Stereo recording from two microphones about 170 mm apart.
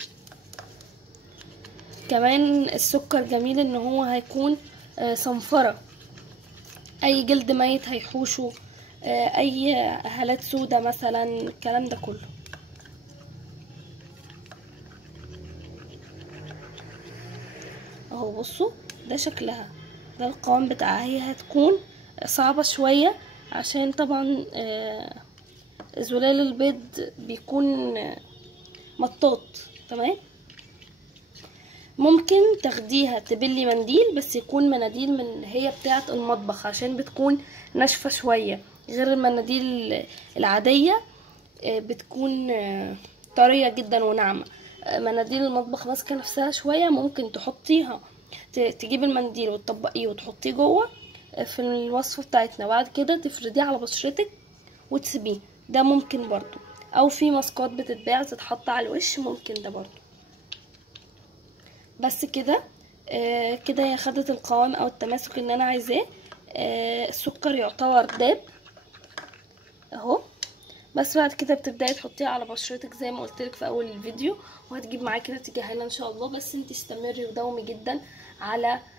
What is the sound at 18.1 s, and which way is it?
A woman's voice, 40° right (ahead or behind).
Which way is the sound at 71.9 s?
Centre (ahead or behind).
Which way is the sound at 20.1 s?
40° right (ahead or behind).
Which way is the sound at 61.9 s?
45° right (ahead or behind).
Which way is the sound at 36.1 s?
20° right (ahead or behind).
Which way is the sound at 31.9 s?
40° right (ahead or behind).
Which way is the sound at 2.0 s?
40° right (ahead or behind).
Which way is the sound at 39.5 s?
35° right (ahead or behind).